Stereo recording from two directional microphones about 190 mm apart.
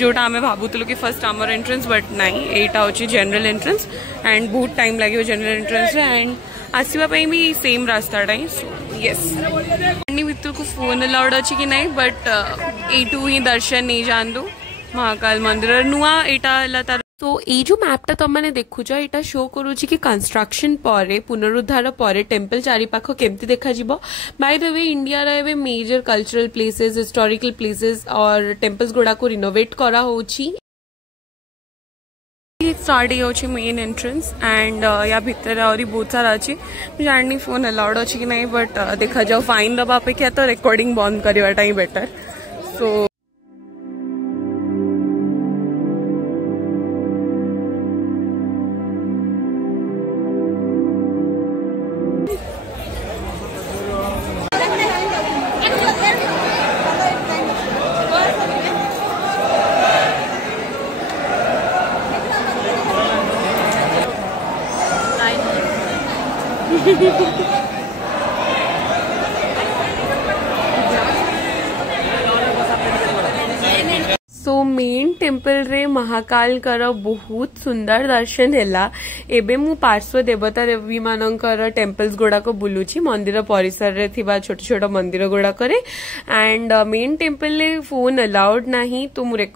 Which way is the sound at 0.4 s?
10° left (ahead or behind).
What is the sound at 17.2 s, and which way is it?
Speech, 50° left (ahead or behind).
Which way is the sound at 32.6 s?
10° right (ahead or behind).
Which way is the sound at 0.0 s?
5° right (ahead or behind).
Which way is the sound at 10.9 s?
Centre (ahead or behind).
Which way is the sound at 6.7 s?
5° right (ahead or behind).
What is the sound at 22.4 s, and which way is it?
A woman's voice, 35° left (ahead or behind).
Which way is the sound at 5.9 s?
30° right (ahead or behind).